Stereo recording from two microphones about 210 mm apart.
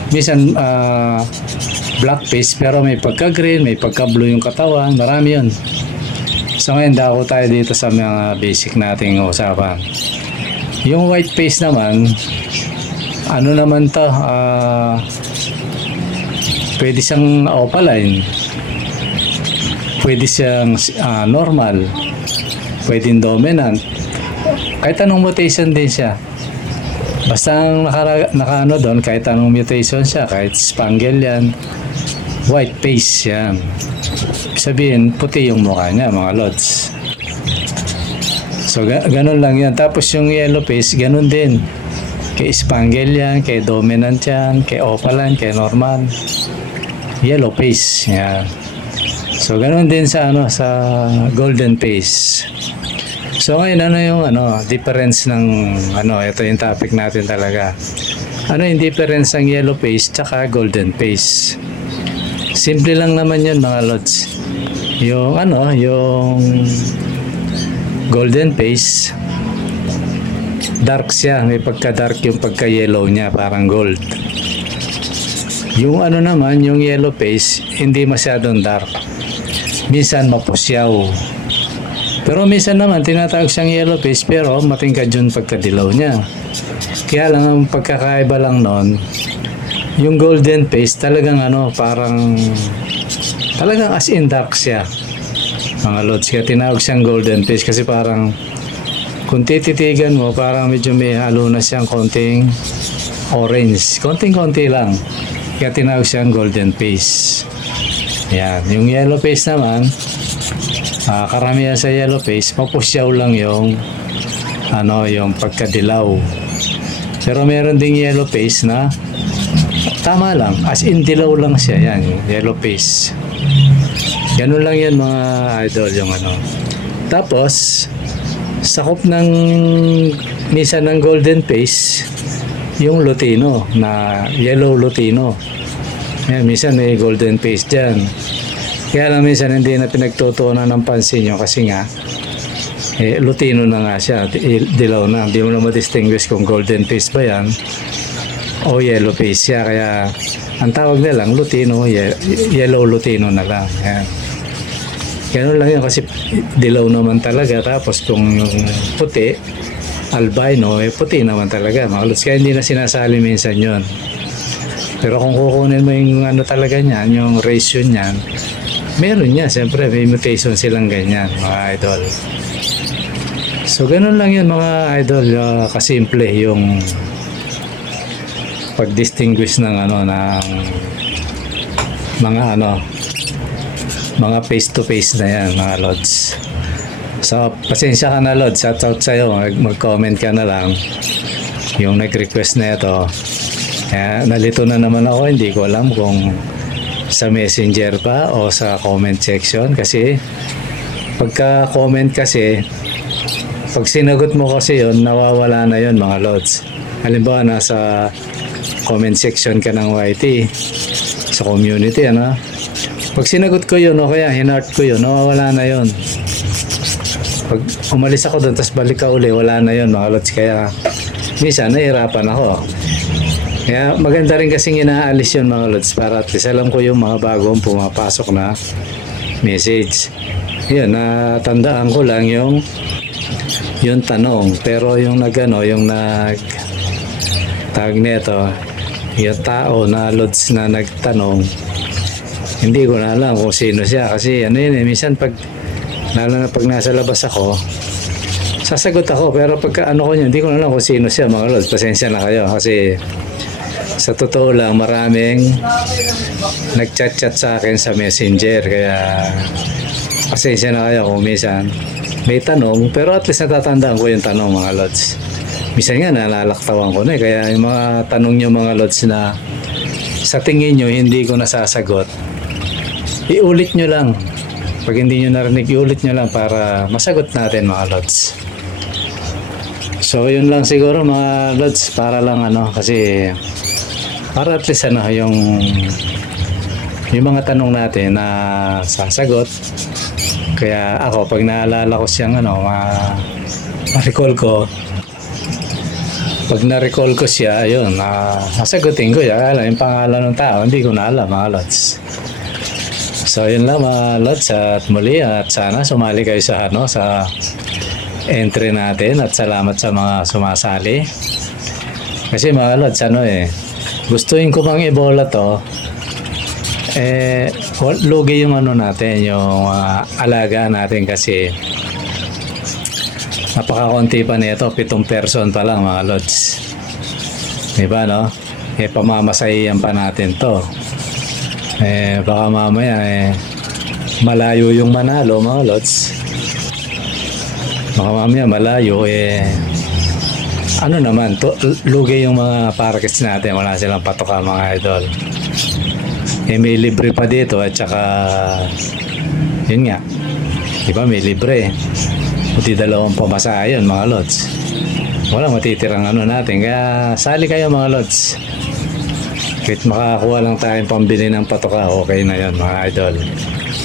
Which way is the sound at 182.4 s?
45° left (ahead or behind).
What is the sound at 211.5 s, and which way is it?
Speech, 55° left (ahead or behind).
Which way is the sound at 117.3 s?
45° left (ahead or behind).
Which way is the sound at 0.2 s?
45° left (ahead or behind).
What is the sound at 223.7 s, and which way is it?
Speech, 55° left (ahead or behind).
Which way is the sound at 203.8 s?
50° left (ahead or behind).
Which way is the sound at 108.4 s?
50° left (ahead or behind).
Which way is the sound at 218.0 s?
50° left (ahead or behind).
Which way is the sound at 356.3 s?
45° left (ahead or behind).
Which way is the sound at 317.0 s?
55° left (ahead or behind).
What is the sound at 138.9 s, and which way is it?
Speech, 50° left (ahead or behind).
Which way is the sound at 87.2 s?
45° left (ahead or behind).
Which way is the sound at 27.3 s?
45° left (ahead or behind).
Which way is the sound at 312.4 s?
45° left (ahead or behind).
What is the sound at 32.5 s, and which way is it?
Speech, 50° left (ahead or behind).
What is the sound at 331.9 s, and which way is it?
Speech, 45° left (ahead or behind).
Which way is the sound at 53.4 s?
50° left (ahead or behind).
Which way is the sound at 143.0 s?
55° left (ahead or behind).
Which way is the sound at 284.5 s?
45° left (ahead or behind).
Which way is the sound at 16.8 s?
45° left (ahead or behind).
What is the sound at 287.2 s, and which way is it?
Speech, 45° left (ahead or behind).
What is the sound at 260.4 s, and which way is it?
Speech, 50° left (ahead or behind).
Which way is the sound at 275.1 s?
50° left (ahead or behind).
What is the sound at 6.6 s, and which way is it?
Speech, 45° left (ahead or behind).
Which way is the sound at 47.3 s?
45° left (ahead or behind).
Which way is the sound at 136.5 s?
50° left (ahead or behind).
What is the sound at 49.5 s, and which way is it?
Speech, 45° left (ahead or behind).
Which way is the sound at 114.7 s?
45° left (ahead or behind).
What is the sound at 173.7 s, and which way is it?
Speech, 50° left (ahead or behind).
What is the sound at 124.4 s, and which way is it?
Speech, 55° left (ahead or behind).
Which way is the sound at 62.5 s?
50° left (ahead or behind).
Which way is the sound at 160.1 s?
55° left (ahead or behind).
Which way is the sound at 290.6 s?
45° left (ahead or behind).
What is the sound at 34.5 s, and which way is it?
Speech, 45° left (ahead or behind).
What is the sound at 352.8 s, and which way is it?
Speech, 45° left (ahead or behind).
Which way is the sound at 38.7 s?
45° left (ahead or behind).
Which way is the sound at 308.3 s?
45° left (ahead or behind).